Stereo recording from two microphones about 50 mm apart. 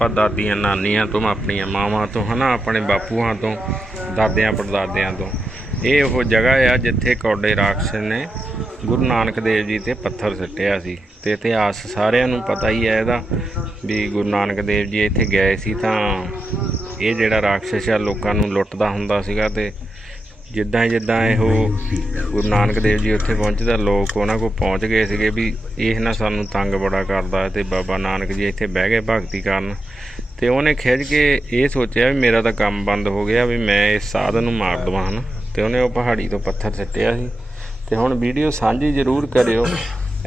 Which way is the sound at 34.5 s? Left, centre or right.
Centre.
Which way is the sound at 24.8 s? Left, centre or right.
Centre.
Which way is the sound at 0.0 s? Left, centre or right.
Centre.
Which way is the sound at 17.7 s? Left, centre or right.
Centre.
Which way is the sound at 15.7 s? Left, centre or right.
Centre.